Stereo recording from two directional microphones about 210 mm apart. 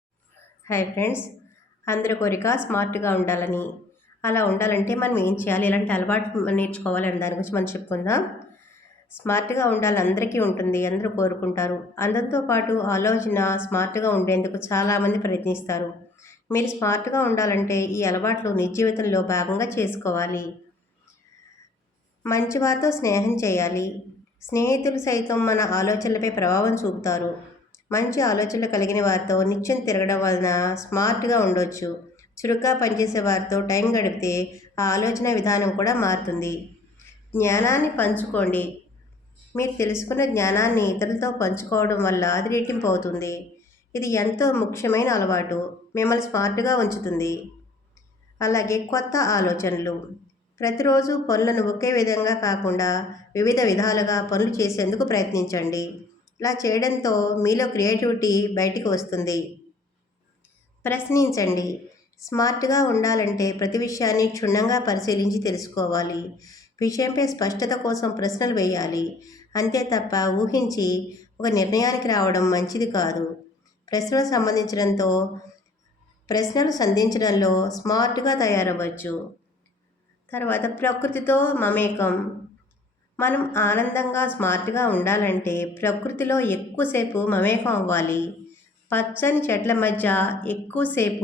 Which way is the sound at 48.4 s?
15° left (ahead or behind).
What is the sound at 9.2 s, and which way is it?
A woman's voice, 10° left (ahead or behind).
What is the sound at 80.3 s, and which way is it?
A woman's voice, 10° left (ahead or behind).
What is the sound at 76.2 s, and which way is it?
A woman's voice, 15° left (ahead or behind).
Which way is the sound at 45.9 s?
10° left (ahead or behind).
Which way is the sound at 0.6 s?
10° left (ahead or behind).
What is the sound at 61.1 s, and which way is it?
A woman's voice, 15° left (ahead or behind).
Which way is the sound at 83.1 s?
10° left (ahead or behind).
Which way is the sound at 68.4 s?
15° left (ahead or behind).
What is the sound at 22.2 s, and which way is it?
A woman's voice, 15° left (ahead or behind).